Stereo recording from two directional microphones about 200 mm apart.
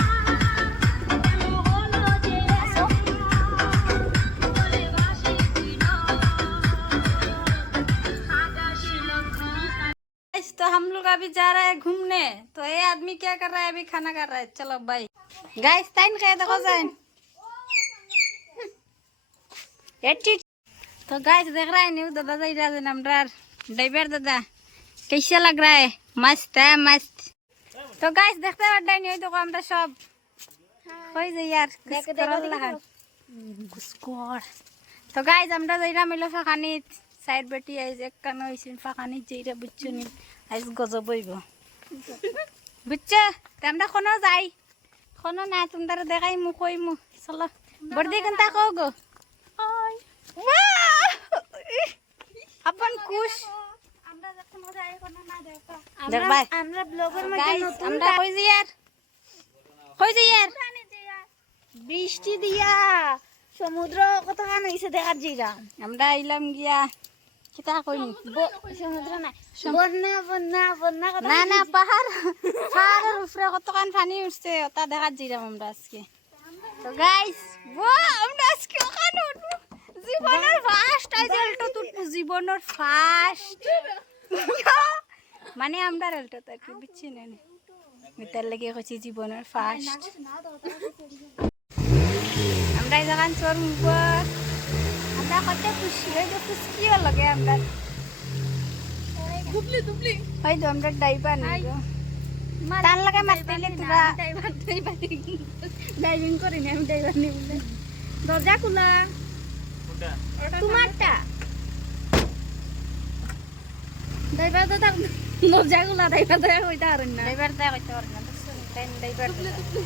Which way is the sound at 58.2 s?
15° right (ahead or behind).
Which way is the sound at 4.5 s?
30° left (ahead or behind).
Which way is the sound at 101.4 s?
10° right (ahead or behind).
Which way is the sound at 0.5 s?
Centre (ahead or behind).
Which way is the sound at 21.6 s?
Centre (ahead or behind).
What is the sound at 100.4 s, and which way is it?
A child's voice, 15° left (ahead or behind).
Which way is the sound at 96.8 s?
15° left (ahead or behind).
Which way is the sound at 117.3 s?
5° left (ahead or behind).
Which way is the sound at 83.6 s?
45° left (ahead or behind).